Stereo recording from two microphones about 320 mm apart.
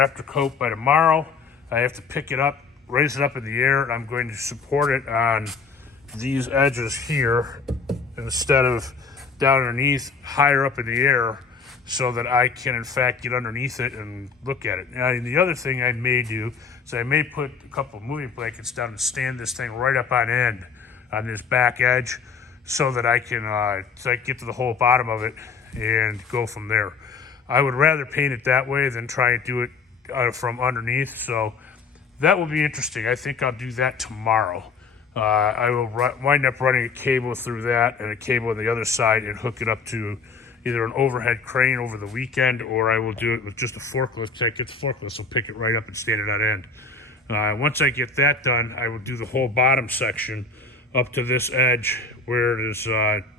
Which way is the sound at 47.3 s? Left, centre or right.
Centre.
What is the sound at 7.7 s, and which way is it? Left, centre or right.
Speech, centre.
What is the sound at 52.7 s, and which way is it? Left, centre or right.
Speech, centre.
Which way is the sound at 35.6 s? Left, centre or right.
Centre.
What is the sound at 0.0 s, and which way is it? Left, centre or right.
Speech, centre.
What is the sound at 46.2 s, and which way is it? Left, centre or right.
Speech, left.